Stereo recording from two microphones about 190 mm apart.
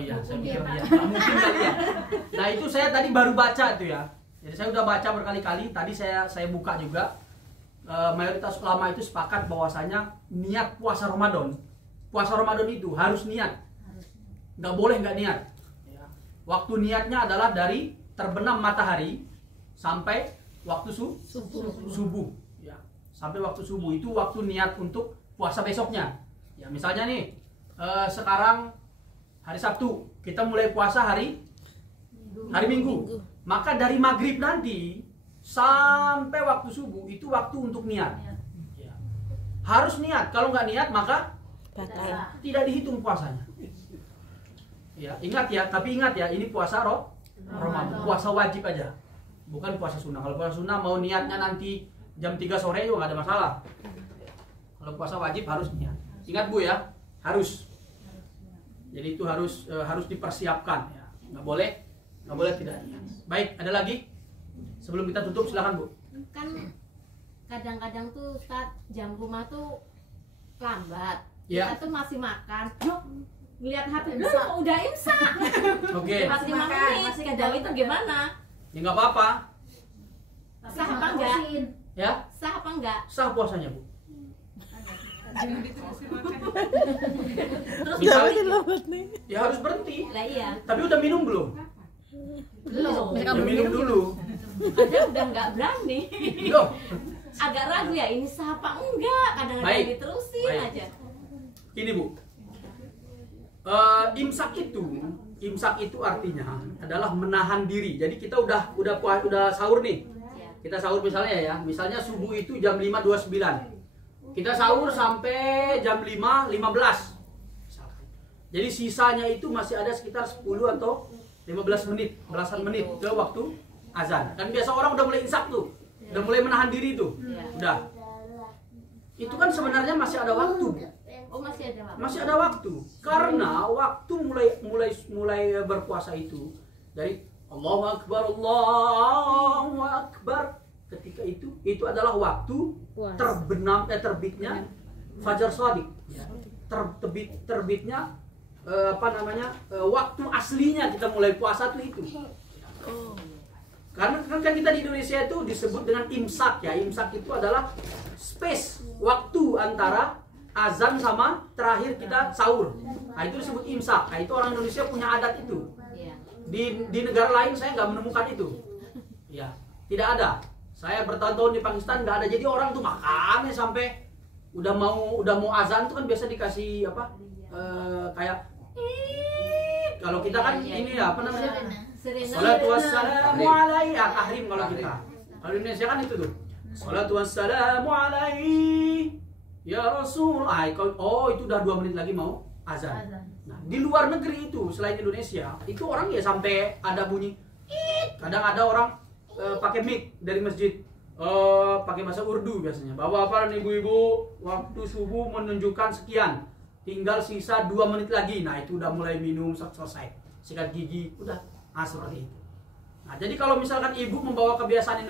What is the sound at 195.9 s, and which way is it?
A man's voice, 5° right (ahead or behind).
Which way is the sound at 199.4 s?
5° right (ahead or behind).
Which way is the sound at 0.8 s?
20° right (ahead or behind).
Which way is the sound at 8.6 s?
5° right (ahead or behind).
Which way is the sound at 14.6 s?
5° right (ahead or behind).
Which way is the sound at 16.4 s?
5° right (ahead or behind).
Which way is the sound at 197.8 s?
5° right (ahead or behind).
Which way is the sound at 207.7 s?
Centre (ahead or behind).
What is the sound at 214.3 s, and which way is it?
A man's voice, 5° right (ahead or behind).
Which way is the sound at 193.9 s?
Centre (ahead or behind).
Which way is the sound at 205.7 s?
Centre (ahead or behind).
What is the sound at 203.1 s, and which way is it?
A man's voice, centre (ahead or behind).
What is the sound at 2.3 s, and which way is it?
Speech, 5° right (ahead or behind).